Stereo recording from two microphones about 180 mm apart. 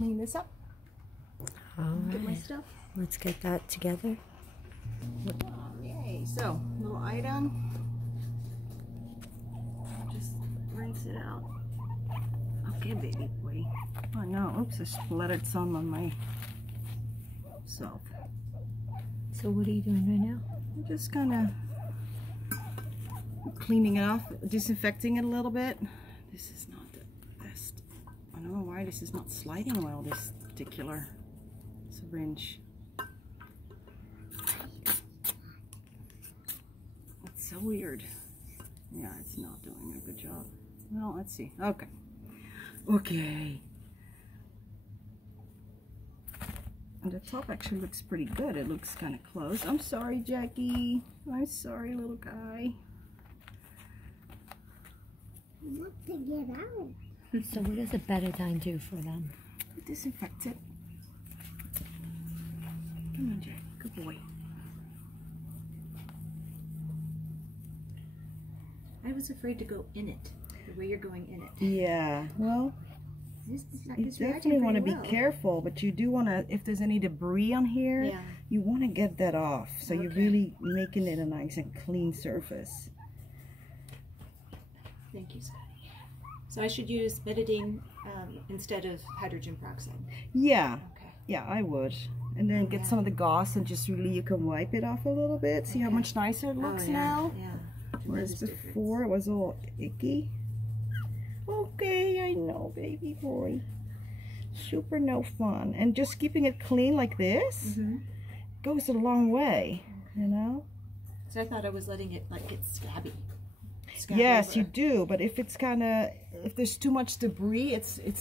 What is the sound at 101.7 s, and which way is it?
Speech, 30° right (ahead or behind).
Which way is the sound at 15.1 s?
25° right (ahead or behind).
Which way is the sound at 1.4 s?
20° left (ahead or behind).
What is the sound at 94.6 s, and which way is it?
Speech, 15° right (ahead or behind).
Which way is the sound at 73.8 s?
55° right (ahead or behind).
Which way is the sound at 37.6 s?
Centre (ahead or behind).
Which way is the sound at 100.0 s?
10° left (ahead or behind).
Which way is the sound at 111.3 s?
45° right (ahead or behind).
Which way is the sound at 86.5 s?
40° right (ahead or behind).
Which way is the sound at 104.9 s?
30° right (ahead or behind).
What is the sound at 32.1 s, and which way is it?
Speech, 5° right (ahead or behind).